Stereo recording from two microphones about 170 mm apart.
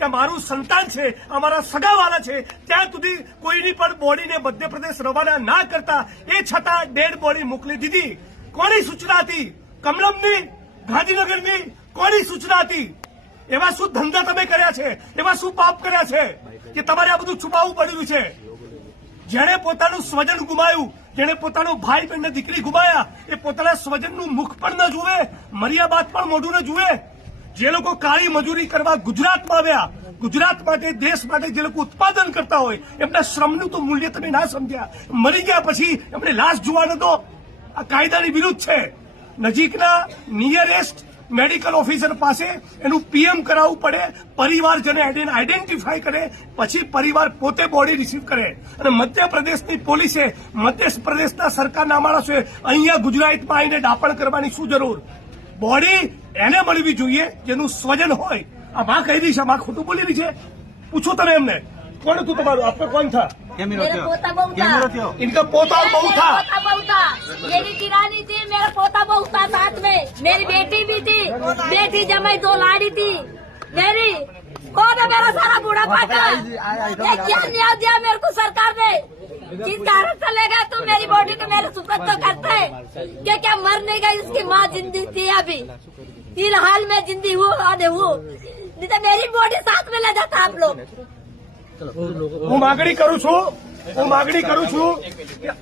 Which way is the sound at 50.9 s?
40° right (ahead or behind).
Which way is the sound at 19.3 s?
15° right (ahead or behind).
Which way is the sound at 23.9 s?
15° right (ahead or behind).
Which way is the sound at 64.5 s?
Centre (ahead or behind).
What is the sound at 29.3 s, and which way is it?
Speech, 15° right (ahead or behind).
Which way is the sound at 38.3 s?
15° right (ahead or behind).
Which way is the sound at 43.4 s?
15° right (ahead or behind).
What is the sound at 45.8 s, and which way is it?
Speech, 15° right (ahead or behind).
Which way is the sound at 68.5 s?
10° right (ahead or behind).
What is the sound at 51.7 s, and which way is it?
A woman's voice, 15° right (ahead or behind).